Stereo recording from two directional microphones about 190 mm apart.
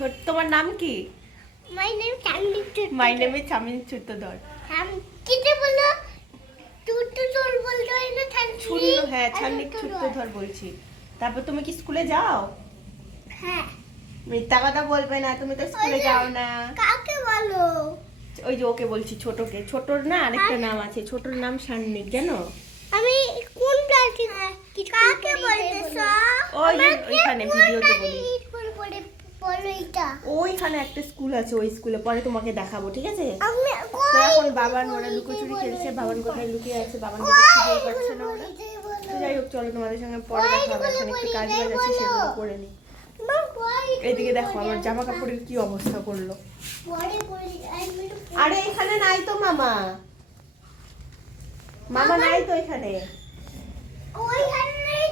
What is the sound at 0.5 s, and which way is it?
A child's voice, centre (ahead or behind).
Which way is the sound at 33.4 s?
10° left (ahead or behind).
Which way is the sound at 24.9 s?
10° left (ahead or behind).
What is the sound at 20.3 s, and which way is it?
A child's voice, 10° left (ahead or behind).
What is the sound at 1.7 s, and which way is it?
A child's voice, 25° left (ahead or behind).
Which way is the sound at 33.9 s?
Centre (ahead or behind).